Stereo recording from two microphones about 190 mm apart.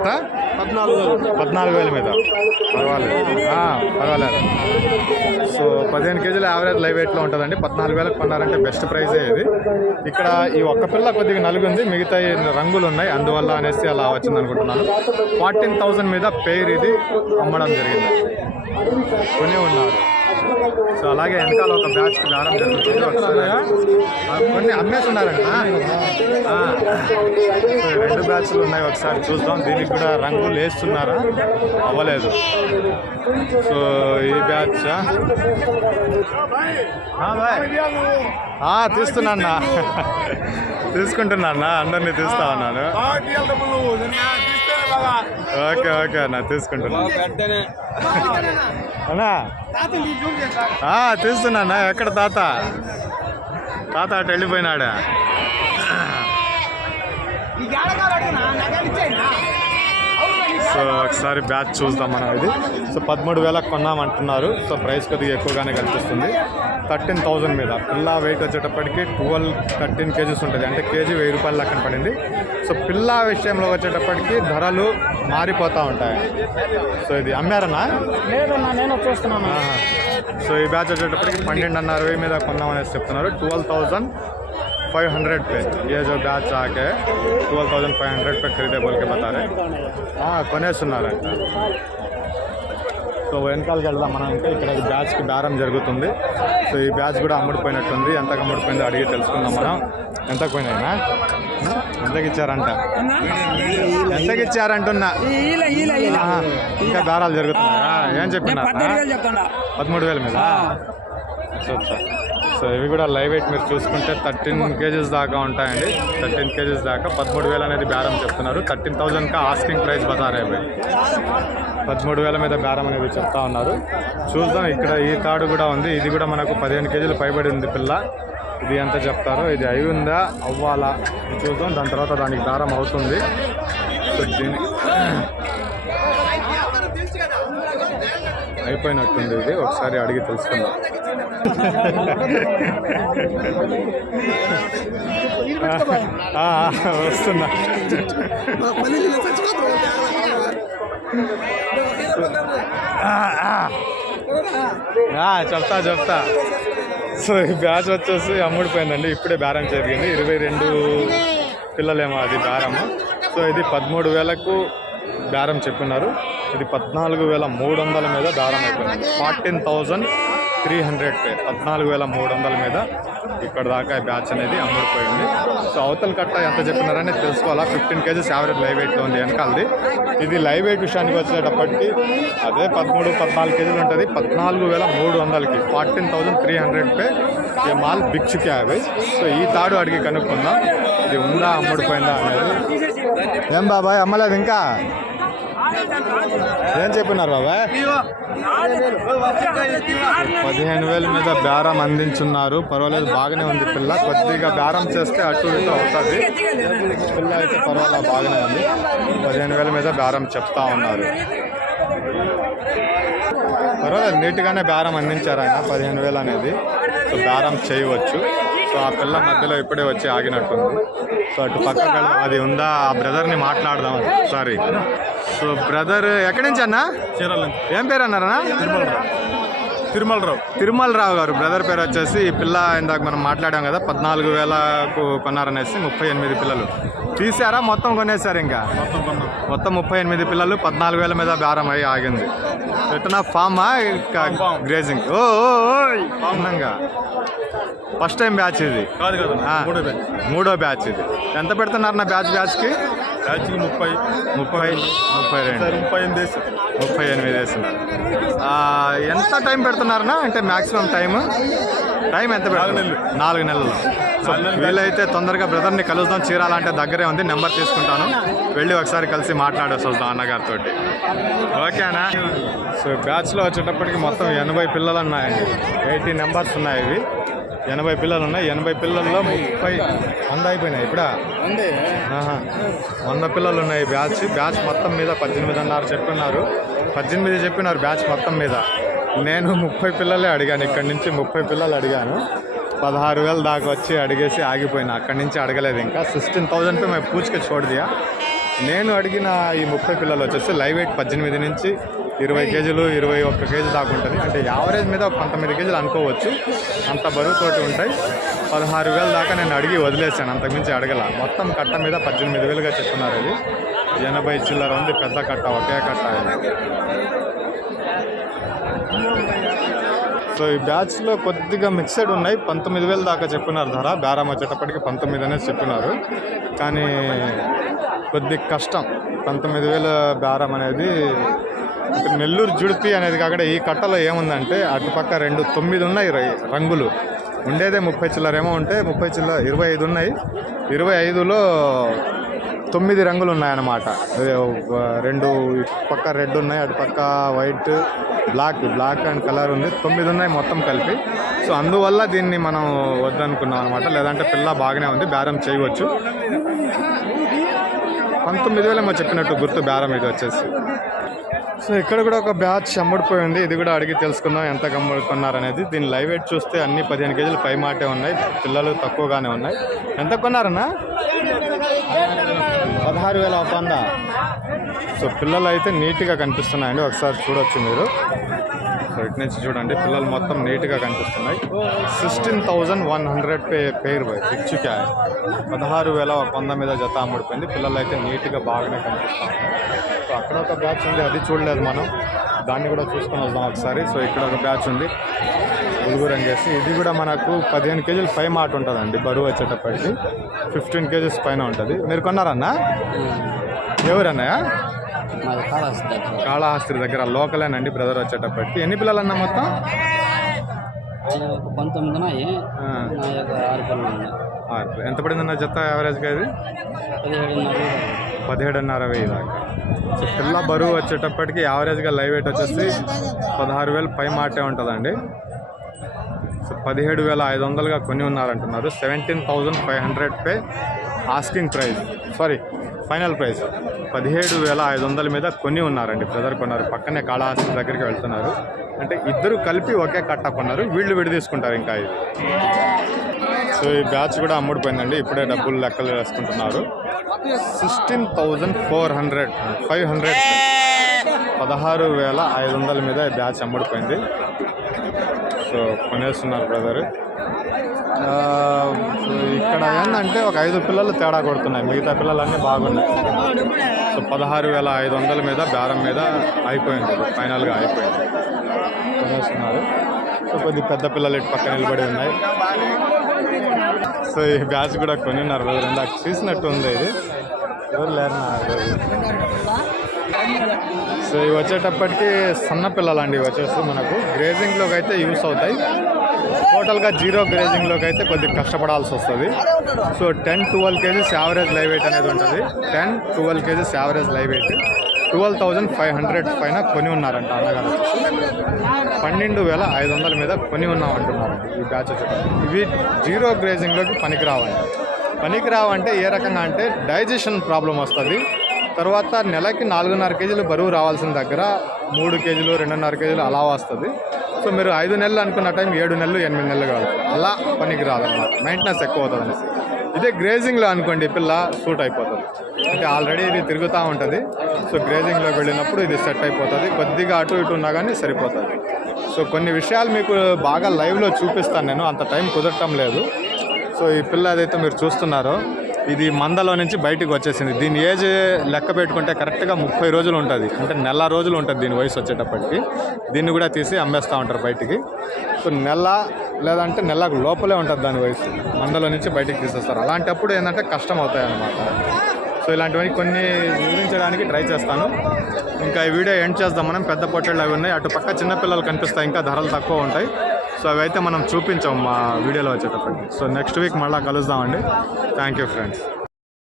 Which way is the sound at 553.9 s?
10° left (ahead or behind).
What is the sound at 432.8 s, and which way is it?
A man's voice, centre (ahead or behind).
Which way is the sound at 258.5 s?
Centre (ahead or behind).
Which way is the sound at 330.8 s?
5° left (ahead or behind).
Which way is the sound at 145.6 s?
10° left (ahead or behind).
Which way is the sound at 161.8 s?
Centre (ahead or behind).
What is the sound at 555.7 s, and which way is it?
A man's voice, centre (ahead or behind).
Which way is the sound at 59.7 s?
45° left (ahead or behind).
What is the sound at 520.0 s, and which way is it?
A man's voice, centre (ahead or behind).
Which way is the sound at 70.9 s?
10° left (ahead or behind).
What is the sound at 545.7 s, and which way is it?
A man's voice, 10° left (ahead or behind).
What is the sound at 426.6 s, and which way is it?
A man's voice, 5° left (ahead or behind).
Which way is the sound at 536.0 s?
Centre (ahead or behind).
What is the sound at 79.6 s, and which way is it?
Speech, 55° left (ahead or behind).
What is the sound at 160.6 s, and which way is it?
Speech, 65° left (ahead or behind).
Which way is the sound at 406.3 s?
10° left (ahead or behind).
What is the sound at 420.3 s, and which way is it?
Speech, 15° left (ahead or behind).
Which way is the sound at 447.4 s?
Centre (ahead or behind).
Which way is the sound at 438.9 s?
10° left (ahead or behind).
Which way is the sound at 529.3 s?
5° left (ahead or behind).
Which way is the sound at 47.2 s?
35° left (ahead or behind).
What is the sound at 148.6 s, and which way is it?
Speech, 65° left (ahead or behind).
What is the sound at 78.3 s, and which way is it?
A man's voice, 15° right (ahead or behind).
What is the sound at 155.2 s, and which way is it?
A man's voice, 5° left (ahead or behind).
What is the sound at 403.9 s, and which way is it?
Speech, 10° left (ahead or behind).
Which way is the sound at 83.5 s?
5° left (ahead or behind).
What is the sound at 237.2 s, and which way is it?
Speech, 5° left (ahead or behind).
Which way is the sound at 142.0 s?
5° left (ahead or behind).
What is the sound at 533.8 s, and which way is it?
A man's voice, 10° left (ahead or behind).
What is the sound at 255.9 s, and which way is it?
Speech, 10° left (ahead or behind).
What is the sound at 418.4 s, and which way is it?
Speech, 10° left (ahead or behind).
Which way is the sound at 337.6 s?
10° right (ahead or behind).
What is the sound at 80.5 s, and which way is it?
A man's voice, 5° left (ahead or behind).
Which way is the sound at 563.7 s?
15° left (ahead or behind).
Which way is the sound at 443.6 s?
Centre (ahead or behind).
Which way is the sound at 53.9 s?
5° left (ahead or behind).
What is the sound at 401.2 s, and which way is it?
Speech, 5° left (ahead or behind).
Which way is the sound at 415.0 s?
5° left (ahead or behind).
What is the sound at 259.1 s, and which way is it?
Speech, 15° right (ahead or behind).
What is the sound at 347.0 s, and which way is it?
A man's voice, 15° right (ahead or behind).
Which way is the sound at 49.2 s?
10° left (ahead or behind).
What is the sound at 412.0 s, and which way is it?
A man's voice, 40° right (ahead or behind).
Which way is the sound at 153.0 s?
10° left (ahead or behind).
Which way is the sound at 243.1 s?
Centre (ahead or behind).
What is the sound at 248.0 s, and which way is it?
Speech, 5° left (ahead or behind).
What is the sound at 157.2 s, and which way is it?
A man's voice, centre (ahead or behind).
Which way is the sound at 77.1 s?
5° left (ahead or behind).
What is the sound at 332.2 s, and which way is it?
A man's voice, 5° left (ahead or behind).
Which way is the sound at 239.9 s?
5° left (ahead or behind).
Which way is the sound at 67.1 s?
10° left (ahead or behind).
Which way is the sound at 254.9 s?
25° left (ahead or behind).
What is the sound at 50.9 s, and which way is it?
A man's voice, centre (ahead or behind).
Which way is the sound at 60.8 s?
Centre (ahead or behind).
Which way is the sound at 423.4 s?
10° left (ahead or behind).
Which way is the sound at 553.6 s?
15° right (ahead or behind).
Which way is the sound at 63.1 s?
5° left (ahead or behind).